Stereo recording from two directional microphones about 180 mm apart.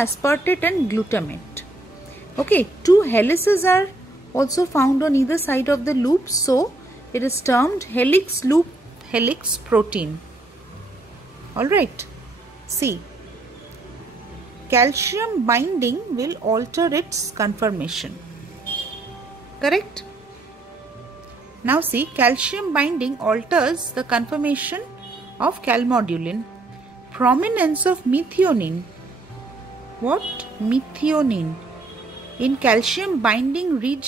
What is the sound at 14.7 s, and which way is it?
A woman's voice, 15° right (ahead or behind).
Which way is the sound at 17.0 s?
15° right (ahead or behind).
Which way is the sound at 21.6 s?
10° right (ahead or behind).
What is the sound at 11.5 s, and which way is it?
A woman's voice, 10° right (ahead or behind).